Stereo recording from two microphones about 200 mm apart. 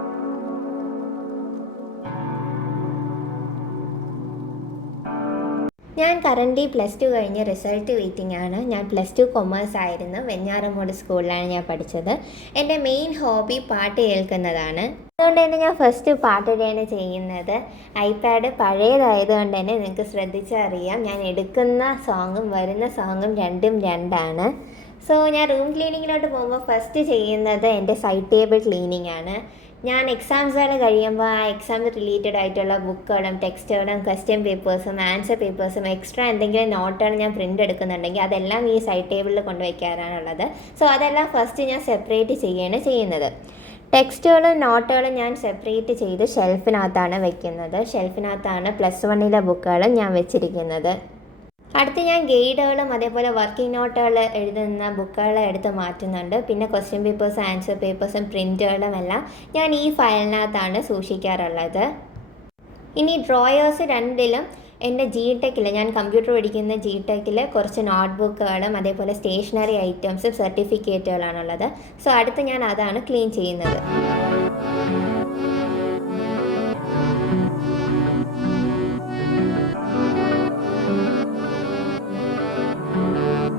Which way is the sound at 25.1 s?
35° left (ahead or behind).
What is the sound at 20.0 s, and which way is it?
A woman's voice, 35° left (ahead or behind).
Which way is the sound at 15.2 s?
20° left (ahead or behind).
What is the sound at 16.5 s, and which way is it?
A woman's voice, 20° left (ahead or behind).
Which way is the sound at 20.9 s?
30° left (ahead or behind).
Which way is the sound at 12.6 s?
40° left (ahead or behind).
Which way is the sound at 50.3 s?
15° left (ahead or behind).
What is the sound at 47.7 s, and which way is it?
A woman's voice, 25° left (ahead or behind).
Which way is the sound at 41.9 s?
30° left (ahead or behind).